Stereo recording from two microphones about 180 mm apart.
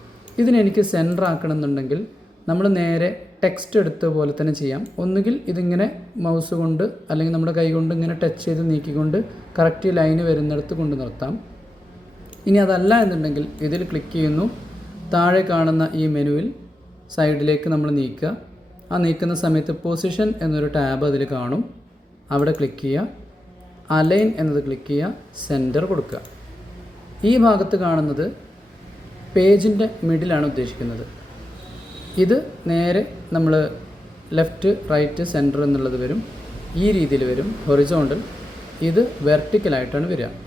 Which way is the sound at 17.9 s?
25° right (ahead or behind).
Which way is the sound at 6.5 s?
10° right (ahead or behind).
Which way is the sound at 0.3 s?
25° right (ahead or behind).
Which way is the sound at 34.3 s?
25° right (ahead or behind).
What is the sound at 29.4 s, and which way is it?
Speech, 25° right (ahead or behind).